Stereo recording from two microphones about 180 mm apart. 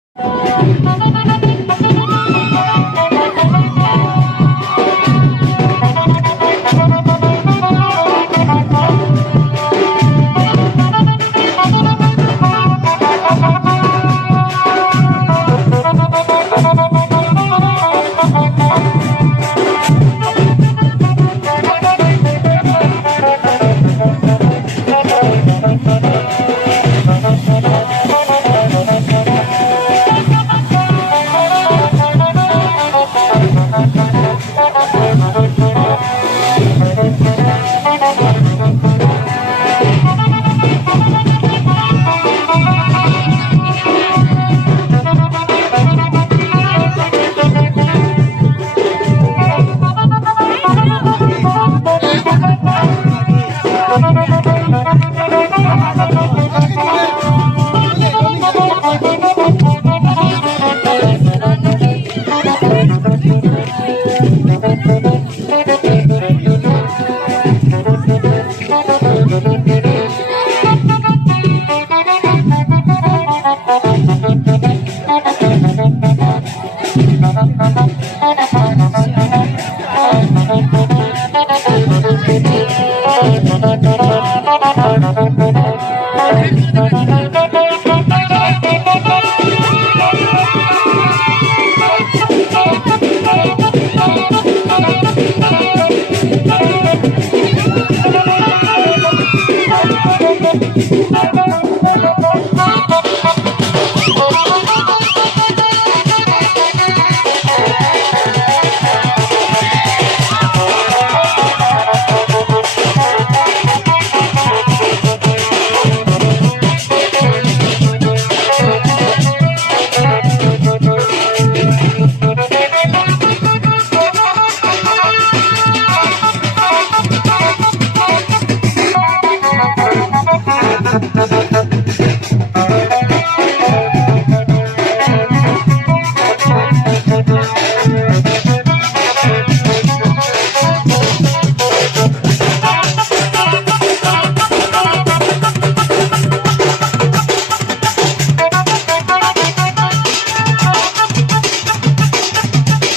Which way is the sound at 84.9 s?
20° right (ahead or behind).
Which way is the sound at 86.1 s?
10° right (ahead or behind).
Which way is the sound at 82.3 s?
50° right (ahead or behind).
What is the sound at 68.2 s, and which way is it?
Music, 65° right (ahead or behind).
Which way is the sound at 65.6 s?
60° right (ahead or behind).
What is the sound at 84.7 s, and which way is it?
Music, centre (ahead or behind).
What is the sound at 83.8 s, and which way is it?
Music, 20° right (ahead or behind).